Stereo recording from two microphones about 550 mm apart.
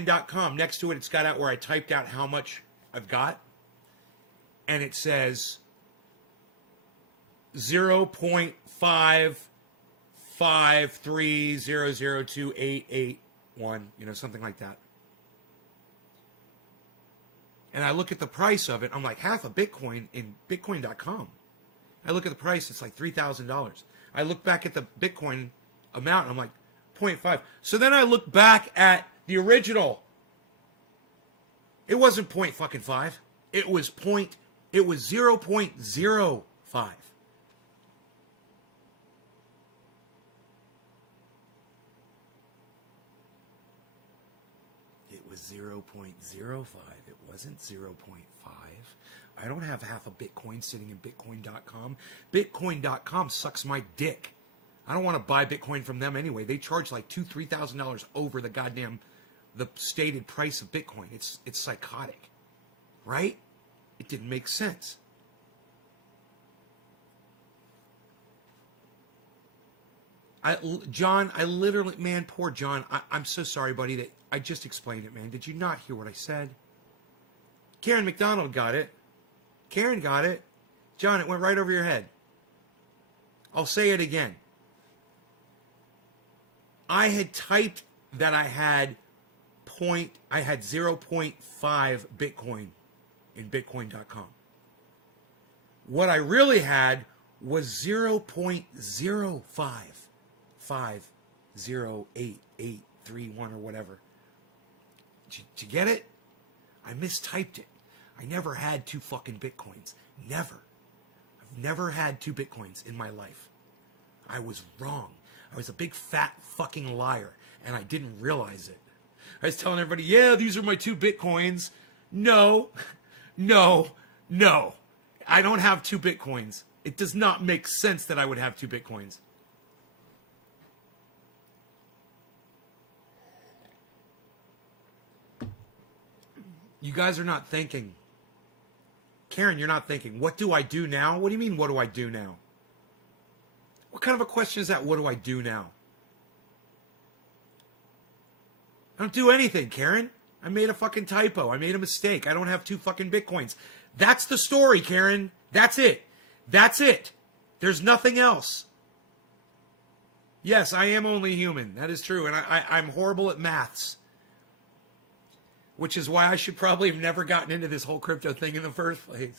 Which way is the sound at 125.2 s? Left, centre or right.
Right.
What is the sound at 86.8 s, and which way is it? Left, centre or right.
Speech, right.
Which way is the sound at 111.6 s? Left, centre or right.
Right.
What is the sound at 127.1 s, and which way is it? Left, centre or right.
Speech, right.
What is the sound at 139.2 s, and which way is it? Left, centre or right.
Speech, right.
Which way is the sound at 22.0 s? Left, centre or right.
Right.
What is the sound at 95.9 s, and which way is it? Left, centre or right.
Speech, right.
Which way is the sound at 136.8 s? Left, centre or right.
Right.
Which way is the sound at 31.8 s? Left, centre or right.
Right.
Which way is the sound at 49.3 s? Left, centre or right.
Right.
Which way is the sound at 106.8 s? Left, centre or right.
Right.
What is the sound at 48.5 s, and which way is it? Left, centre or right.
Speech, right.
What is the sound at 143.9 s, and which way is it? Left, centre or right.
Speech, right.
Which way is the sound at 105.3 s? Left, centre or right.
Right.